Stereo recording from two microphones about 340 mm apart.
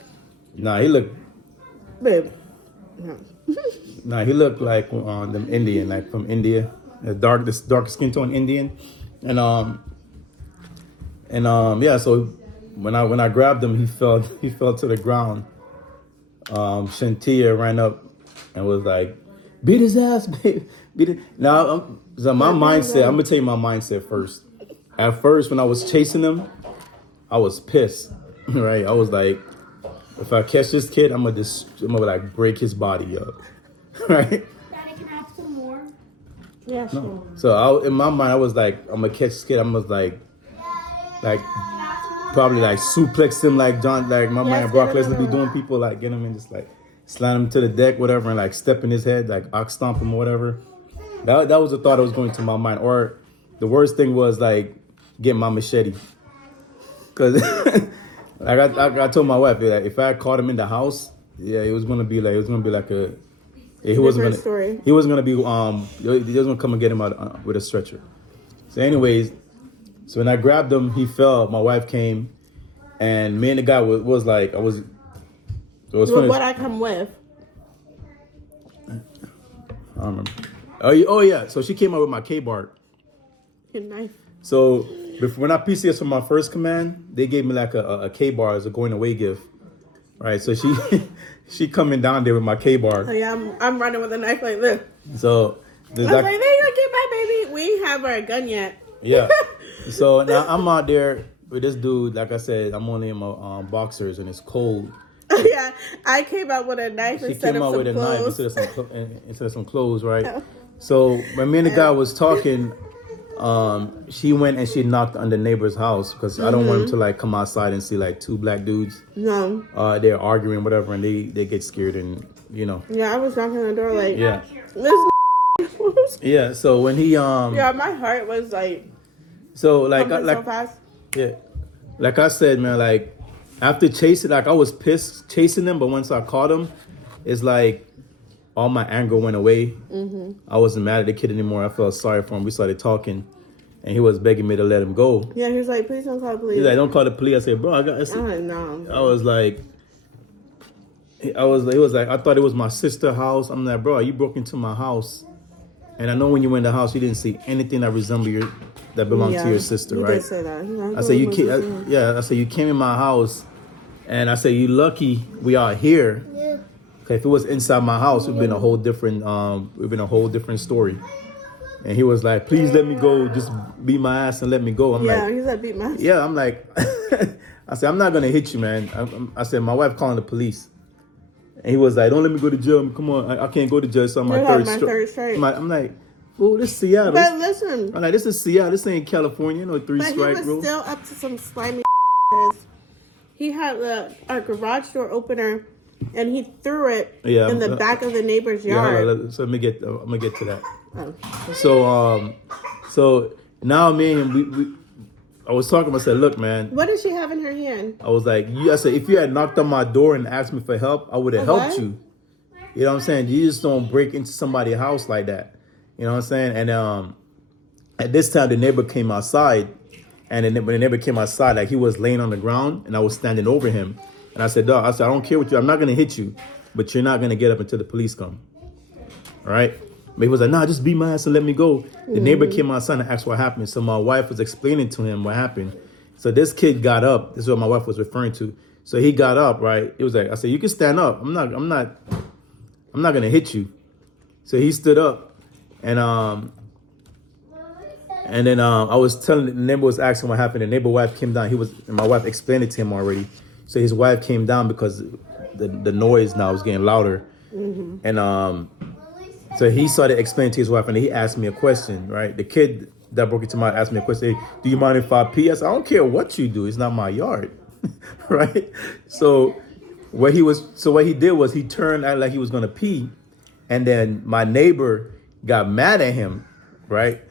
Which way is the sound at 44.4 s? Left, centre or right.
Centre.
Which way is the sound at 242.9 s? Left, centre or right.
Centre.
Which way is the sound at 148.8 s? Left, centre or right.
Left.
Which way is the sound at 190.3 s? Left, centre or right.
Centre.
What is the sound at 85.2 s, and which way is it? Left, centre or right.
Speech, centre.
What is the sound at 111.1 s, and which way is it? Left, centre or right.
A woman's voice, centre.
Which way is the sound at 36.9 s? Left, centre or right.
Centre.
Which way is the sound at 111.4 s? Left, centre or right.
Centre.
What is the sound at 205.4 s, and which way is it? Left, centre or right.
Speech, centre.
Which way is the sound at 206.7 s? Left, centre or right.
Centre.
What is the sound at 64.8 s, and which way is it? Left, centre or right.
Speech, centre.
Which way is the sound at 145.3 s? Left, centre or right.
Centre.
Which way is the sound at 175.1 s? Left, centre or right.
Centre.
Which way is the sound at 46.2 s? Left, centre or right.
Centre.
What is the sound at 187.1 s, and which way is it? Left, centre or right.
Speech, centre.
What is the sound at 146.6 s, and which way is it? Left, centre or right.
A man's voice, centre.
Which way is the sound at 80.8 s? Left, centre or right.
Centre.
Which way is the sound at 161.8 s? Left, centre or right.
Centre.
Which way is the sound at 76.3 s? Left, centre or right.
Centre.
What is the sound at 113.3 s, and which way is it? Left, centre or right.
Speech, centre.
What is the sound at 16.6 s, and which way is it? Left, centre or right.
Speech, centre.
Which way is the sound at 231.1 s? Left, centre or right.
Centre.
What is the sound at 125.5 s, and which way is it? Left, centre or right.
Beep, centre.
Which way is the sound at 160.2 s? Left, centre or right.
Centre.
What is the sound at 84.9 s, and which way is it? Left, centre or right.
Pigeon, centre.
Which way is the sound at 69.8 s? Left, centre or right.
Centre.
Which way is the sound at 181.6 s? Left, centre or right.
Centre.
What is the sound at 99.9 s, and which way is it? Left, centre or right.
Speech, centre.